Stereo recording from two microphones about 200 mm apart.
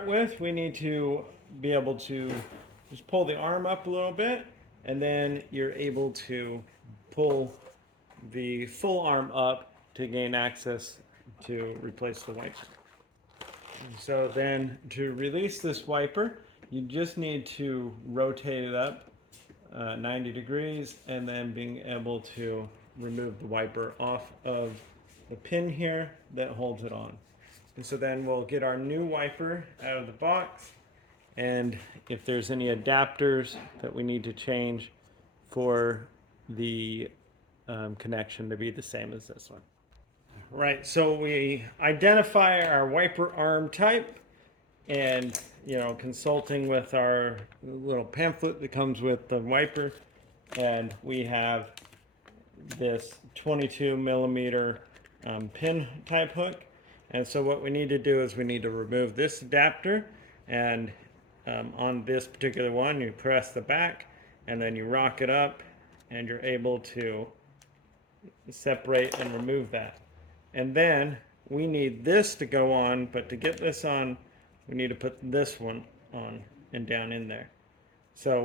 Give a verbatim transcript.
with, we need to be able to just pull the arm up a little bit, and then you're able to pull the full arm up to gain access to replace the wiper. And so then to release this wiper, you just need to rotate it up uh, ninety degrees, and then being able to remove the wiper off of the pin here that holds it on. And so then we'll get our new wiper out of the box, and if there's any adapters that we need to change for the um, connection to be the same as this one. Right, so we identify our wiper arm type, and you know, consulting with our little pamphlet that comes with the wiper, and we have this twenty-two millimeter um, pin type hook. And so what we need to do is we need to remove this adapter, and um, on this particular one you press the back and then you rock it up, and you're able to separate and remove that. And then we need this to go on, but to get this on we need to put this one on and down in there. So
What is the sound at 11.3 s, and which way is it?
Speech, 40° right (ahead or behind).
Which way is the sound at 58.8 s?
50° right (ahead or behind).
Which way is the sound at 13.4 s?
35° right (ahead or behind).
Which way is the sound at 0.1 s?
40° right (ahead or behind).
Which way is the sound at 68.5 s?
45° right (ahead or behind).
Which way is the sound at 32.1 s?
25° right (ahead or behind).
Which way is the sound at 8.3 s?
50° right (ahead or behind).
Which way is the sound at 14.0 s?
50° right (ahead or behind).